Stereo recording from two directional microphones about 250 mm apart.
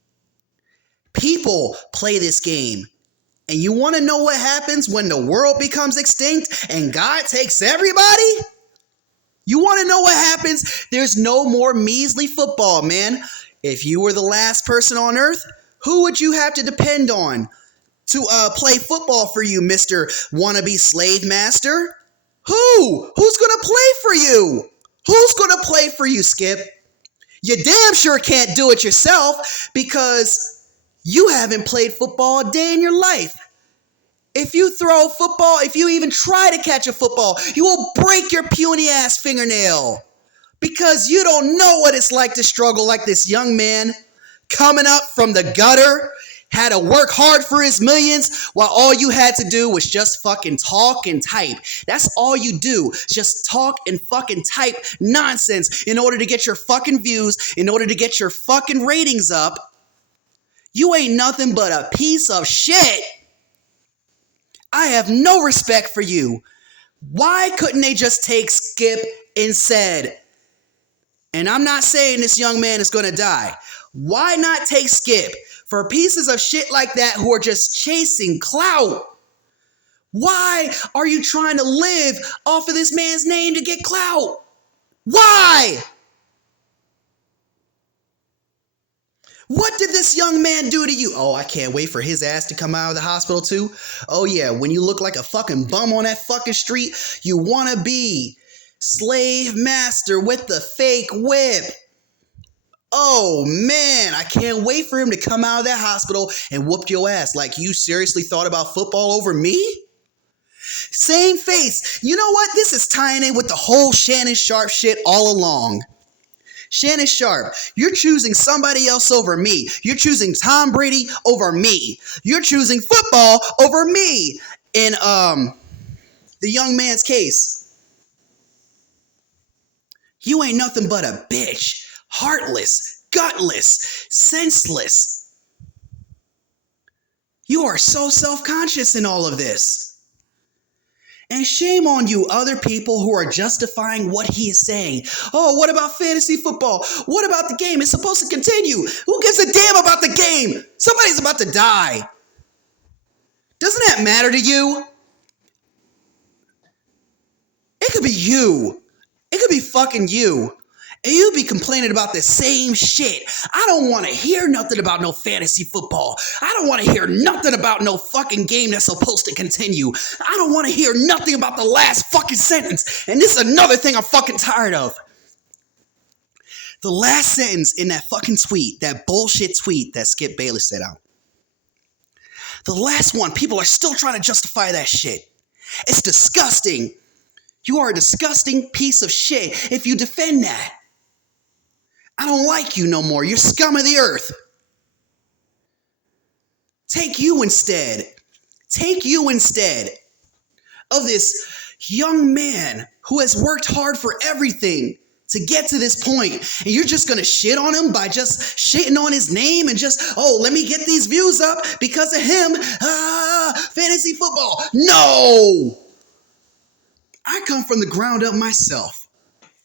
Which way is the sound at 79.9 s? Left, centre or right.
Right.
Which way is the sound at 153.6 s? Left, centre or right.
Right.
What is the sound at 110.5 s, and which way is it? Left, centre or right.
Speech, right.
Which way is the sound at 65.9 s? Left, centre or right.
Right.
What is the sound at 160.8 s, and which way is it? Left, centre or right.
Speech, right.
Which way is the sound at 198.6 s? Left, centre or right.
Right.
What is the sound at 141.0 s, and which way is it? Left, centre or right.
A man's voice, right.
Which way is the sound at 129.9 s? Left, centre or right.
Right.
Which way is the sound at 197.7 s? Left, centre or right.
Right.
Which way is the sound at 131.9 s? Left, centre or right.
Right.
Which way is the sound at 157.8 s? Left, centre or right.
Right.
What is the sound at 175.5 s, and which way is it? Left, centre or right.
Dog, right.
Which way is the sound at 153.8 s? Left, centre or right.
Right.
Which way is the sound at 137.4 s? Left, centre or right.
Right.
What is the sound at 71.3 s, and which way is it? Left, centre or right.
Speech, right.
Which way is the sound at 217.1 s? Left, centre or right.
Right.